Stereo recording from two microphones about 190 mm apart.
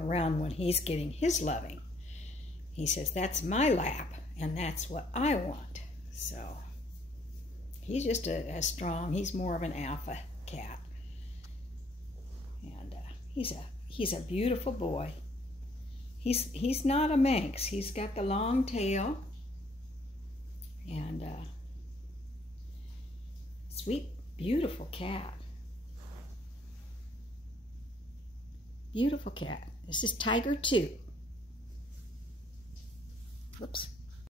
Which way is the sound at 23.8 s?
30° left (ahead or behind).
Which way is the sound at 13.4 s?
30° left (ahead or behind).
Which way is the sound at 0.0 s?
35° left (ahead or behind).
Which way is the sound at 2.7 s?
35° left (ahead or behind).